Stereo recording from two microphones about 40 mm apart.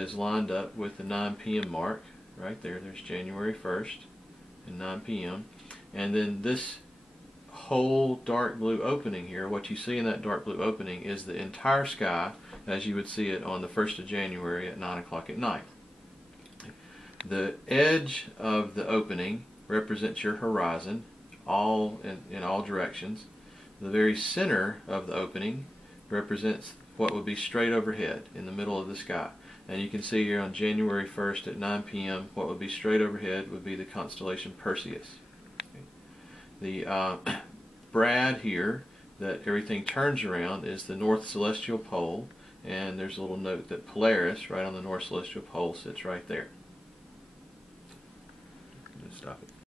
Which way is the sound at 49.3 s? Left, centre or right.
Left.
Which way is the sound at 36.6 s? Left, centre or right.
Centre.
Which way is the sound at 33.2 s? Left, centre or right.
Centre.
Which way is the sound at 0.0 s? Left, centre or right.
Centre.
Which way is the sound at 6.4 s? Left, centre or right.
Left.